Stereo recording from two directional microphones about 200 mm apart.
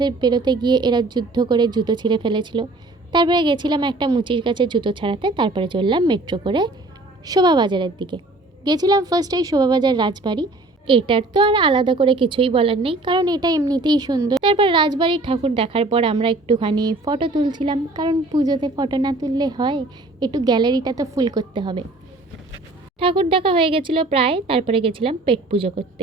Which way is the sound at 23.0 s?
25° right (ahead or behind).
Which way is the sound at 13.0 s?
20° right (ahead or behind).